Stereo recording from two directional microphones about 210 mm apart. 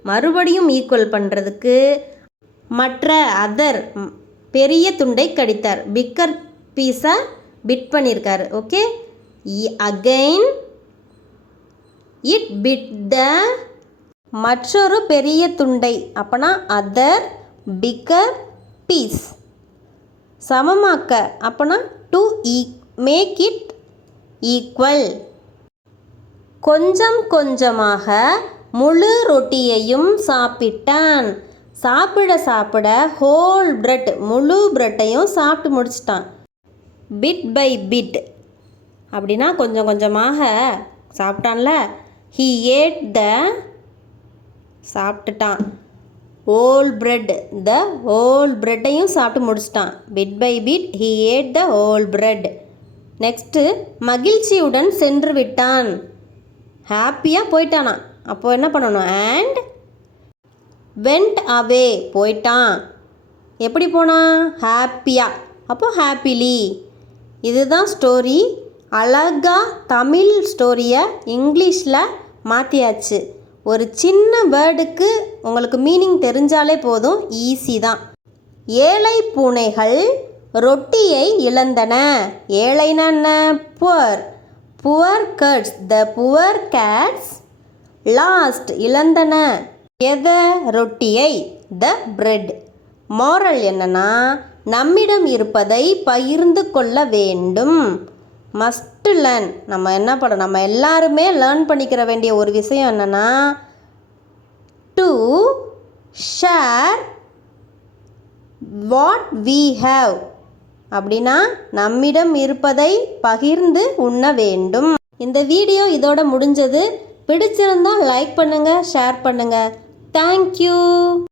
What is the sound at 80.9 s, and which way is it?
A child's voice, 20° left (ahead or behind).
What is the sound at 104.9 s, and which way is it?
A woman's voice, 15° left (ahead or behind).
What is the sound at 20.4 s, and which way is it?
A woman's voice, 20° left (ahead or behind).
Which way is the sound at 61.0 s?
20° left (ahead or behind).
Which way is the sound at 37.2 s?
25° left (ahead or behind).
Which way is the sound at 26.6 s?
10° left (ahead or behind).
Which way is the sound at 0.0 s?
10° left (ahead or behind).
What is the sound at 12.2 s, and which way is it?
A woman's voice, 15° left (ahead or behind).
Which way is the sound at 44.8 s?
25° left (ahead or behind).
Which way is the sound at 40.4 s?
25° left (ahead or behind).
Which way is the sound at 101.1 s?
20° left (ahead or behind).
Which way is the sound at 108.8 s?
20° left (ahead or behind).